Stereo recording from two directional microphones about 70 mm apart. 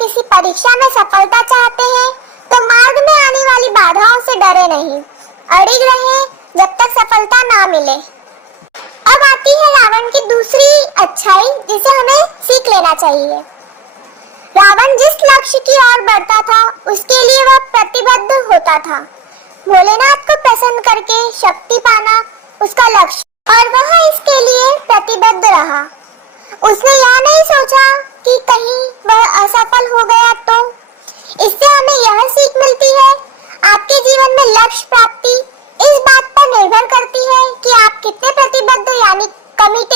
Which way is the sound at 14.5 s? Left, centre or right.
Right.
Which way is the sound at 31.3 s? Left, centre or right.
Right.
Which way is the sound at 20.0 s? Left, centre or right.
Right.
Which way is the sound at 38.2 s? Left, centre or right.
Right.